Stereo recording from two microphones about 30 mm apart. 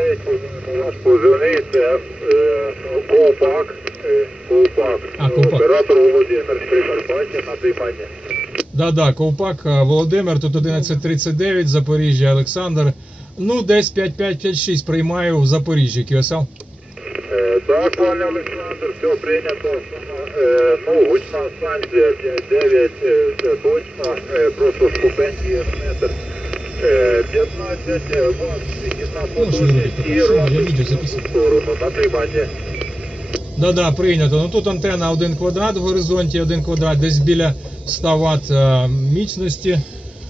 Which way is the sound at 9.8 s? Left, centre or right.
Right.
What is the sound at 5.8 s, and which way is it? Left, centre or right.
A man's voice, right.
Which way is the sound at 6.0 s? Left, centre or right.
Centre.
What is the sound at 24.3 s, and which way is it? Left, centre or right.
A man's voice, right.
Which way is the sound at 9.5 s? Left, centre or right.
Right.